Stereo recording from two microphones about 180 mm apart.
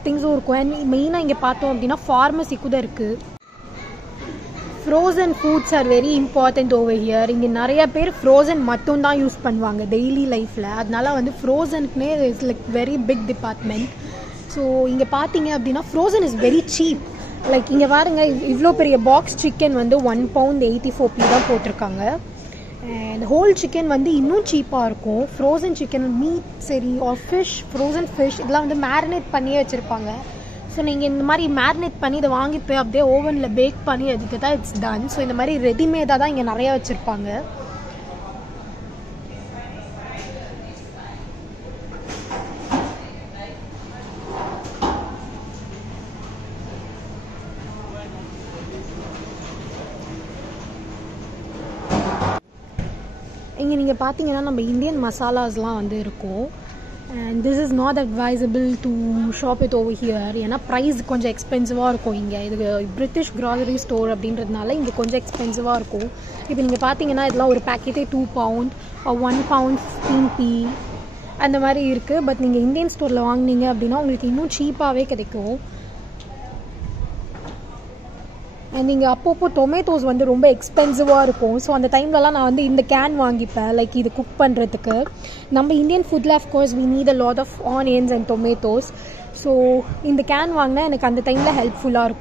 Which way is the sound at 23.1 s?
10° right (ahead or behind).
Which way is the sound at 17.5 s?
15° right (ahead or behind).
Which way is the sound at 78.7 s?
20° right (ahead or behind).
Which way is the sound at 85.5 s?
30° right (ahead or behind).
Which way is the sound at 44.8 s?
35° right (ahead or behind).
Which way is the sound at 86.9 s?
10° right (ahead or behind).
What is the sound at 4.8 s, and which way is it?
A woman's voice, 5° right (ahead or behind).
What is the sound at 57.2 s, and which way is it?
A woman's voice, 15° right (ahead or behind).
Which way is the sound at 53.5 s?
10° right (ahead or behind).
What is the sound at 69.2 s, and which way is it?
A woman's voice, 10° right (ahead or behind).